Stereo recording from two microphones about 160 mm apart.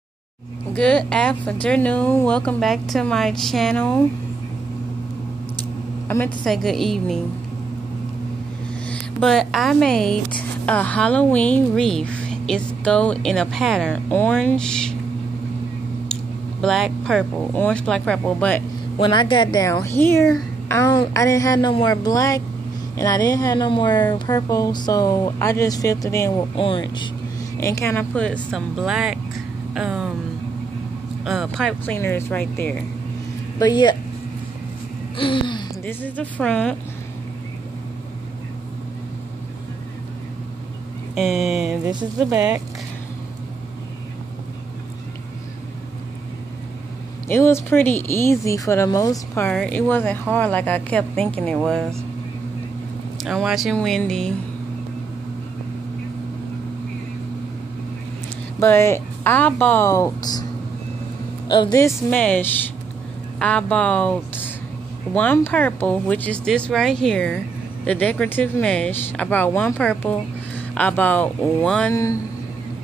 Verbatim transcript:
Good afternoon, welcome back to my channel. I meant to say good evening, but I made a Halloween wreath. It's go in a pattern orange, black, purple, orange, black, purple. But when I got down here, I don't I didn't have no more black and I didn't have no more purple, so I just filled it in with orange and kind of put some black um Uh, pipe cleaners right there. But yeah, this is the front, and this is the back. It was pretty easy for the most part. It wasn't hard like I kept thinking it was. I'm watching Wendy, but I bought of this mesh, I bought one purple, which is this right here, the decorative mesh. I bought one purple. I bought one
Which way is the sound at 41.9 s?
25° right (ahead or behind).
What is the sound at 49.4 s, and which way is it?
A woman's voice, 10° left (ahead or behind).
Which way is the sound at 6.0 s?
10° left (ahead or behind).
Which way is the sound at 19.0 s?
30° left (ahead or behind).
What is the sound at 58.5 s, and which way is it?
Speech, 15° left (ahead or behind).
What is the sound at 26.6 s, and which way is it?
Speech, 35° left (ahead or behind).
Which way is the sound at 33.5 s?
25° left (ahead or behind).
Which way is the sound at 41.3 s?
Centre (ahead or behind).